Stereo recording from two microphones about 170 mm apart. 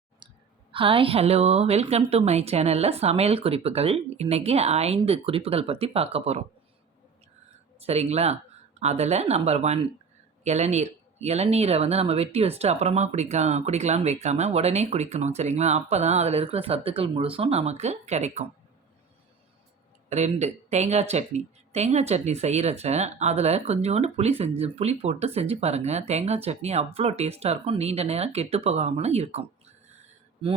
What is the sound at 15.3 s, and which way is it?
Speech, 40° right (ahead or behind).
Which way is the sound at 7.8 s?
35° right (ahead or behind).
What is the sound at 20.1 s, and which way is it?
Speech, 40° right (ahead or behind).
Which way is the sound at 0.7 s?
30° right (ahead or behind).